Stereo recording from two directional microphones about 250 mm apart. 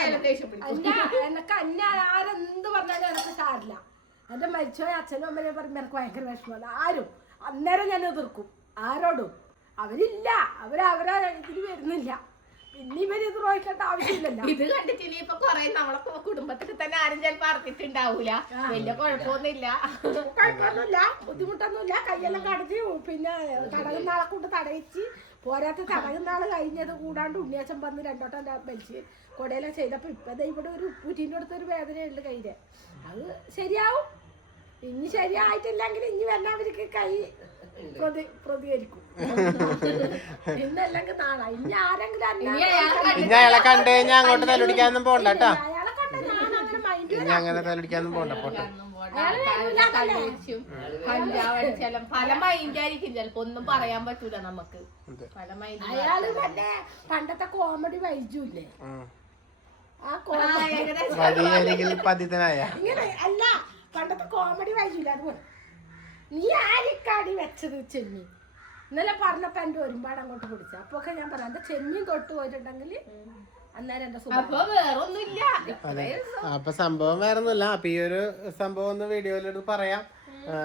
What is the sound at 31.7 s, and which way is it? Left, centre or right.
A woman's voice, right.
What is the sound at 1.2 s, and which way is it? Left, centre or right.
A woman's voice, right.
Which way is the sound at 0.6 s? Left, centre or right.
Right.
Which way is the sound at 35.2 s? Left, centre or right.
Right.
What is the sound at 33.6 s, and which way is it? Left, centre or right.
A woman's voice, right.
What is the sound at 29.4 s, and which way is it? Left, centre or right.
A woman's voice, right.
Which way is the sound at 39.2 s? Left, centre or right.
Centre.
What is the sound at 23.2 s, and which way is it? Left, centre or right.
A woman's voice, right.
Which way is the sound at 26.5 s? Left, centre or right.
Right.